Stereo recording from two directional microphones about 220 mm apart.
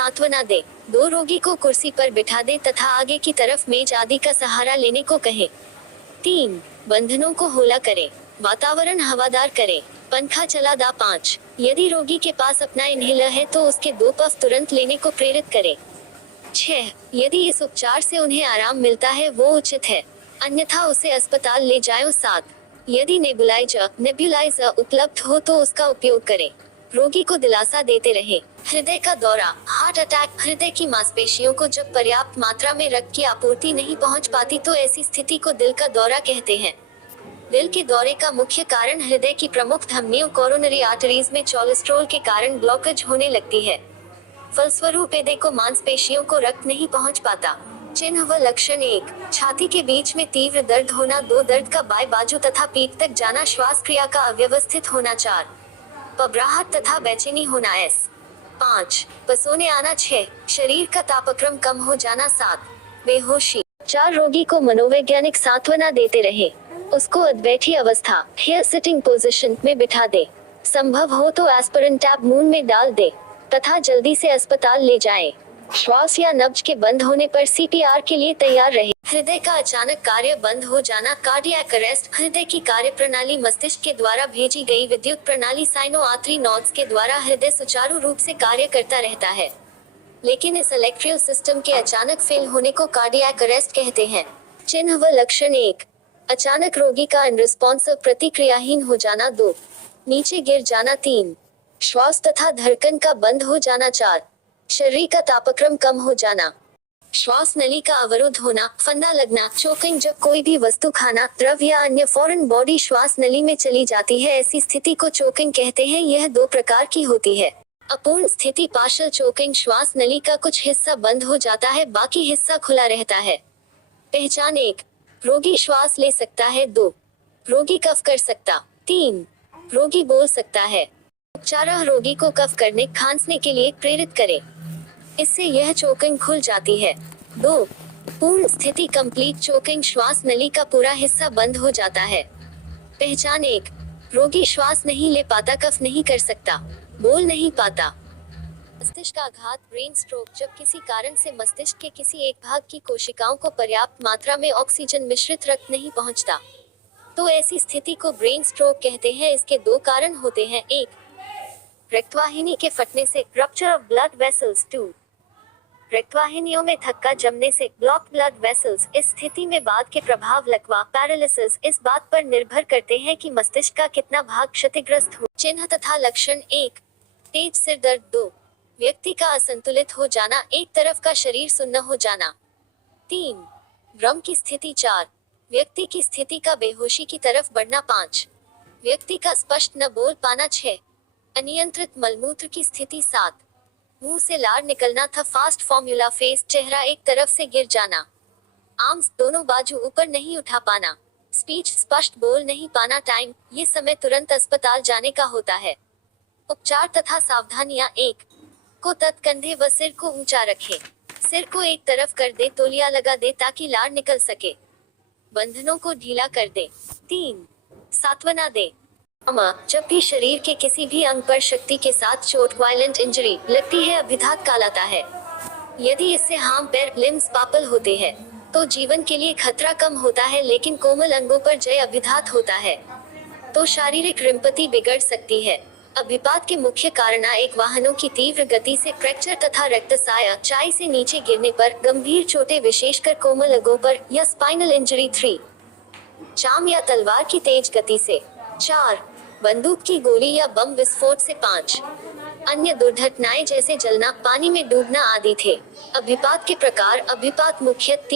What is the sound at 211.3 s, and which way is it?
A woman's voice, 40° right (ahead or behind).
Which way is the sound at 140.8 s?
50° right (ahead or behind).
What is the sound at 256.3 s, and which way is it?
A woman's voice, 85° right.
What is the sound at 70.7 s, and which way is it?
A woman's voice, 45° right (ahead or behind).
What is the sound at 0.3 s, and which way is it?
Speech, 45° right (ahead or behind).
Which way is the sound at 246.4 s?
45° right (ahead or behind).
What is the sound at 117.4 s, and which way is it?
Speech, 45° right (ahead or behind).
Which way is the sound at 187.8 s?
45° right (ahead or behind).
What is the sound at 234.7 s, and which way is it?
A woman's voice, 45° right (ahead or behind).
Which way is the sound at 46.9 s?
45° right (ahead or behind).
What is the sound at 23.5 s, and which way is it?
A woman's voice, 45° right (ahead or behind).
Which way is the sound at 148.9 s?
45° right (ahead or behind).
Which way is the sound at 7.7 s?
50° right (ahead or behind).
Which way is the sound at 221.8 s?
45° right (ahead or behind).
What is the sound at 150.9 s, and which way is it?
A woman's voice, 40° right (ahead or behind).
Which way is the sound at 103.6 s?
45° right (ahead or behind).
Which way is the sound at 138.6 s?
50° right (ahead or behind).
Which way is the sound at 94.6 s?
50° right (ahead or behind).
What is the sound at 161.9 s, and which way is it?
A woman's voice, 50° right (ahead or behind).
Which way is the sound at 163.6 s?
35° right (ahead or behind).